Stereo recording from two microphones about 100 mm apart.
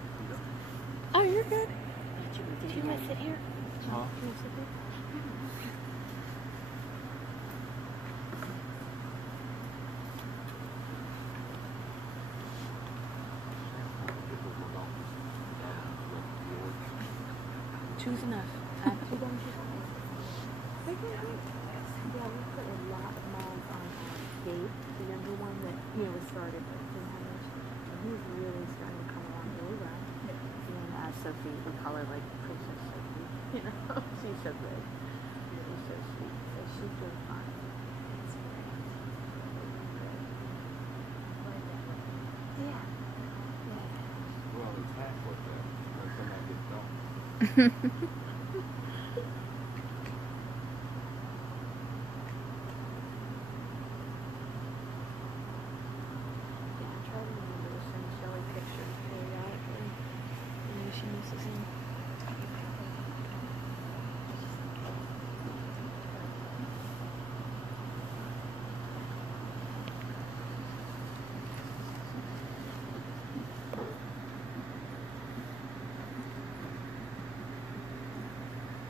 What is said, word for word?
Oh, you're good. Do you want to sit here? Huh? Do you want to sit there? Two's enough. Have two bunches. Yeah, we put a lot of moms on Gabe, the younger one that, you know, was started, but didn't have much. And he's really starting to come along really well. And uh, Sophie, we call her like Princess Sophie. You know, she's so good. She's so sweet. So she's doing fine. It's great. Yeah. Yeah. Well, it's half what that. That's when I get done.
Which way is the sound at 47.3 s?
25° left (ahead or behind).